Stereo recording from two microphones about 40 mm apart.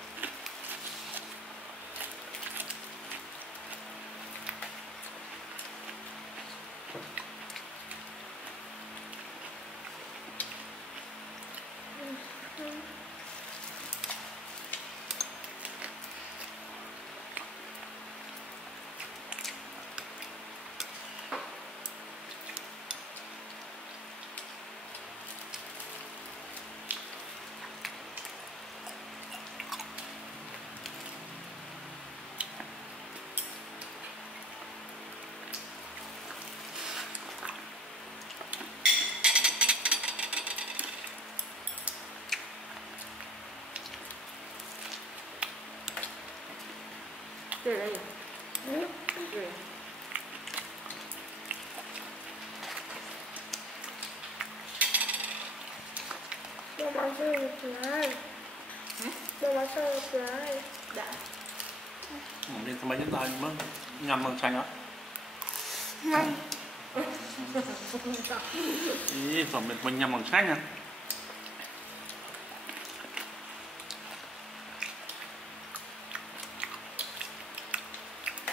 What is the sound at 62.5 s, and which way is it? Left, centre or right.
Speech, centre.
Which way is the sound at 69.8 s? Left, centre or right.
Centre.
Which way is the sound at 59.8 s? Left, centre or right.
Left.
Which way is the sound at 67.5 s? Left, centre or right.
Centre.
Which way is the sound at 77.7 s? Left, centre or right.
Right.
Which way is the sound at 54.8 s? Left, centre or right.
Right.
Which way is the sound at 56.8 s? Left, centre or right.
Right.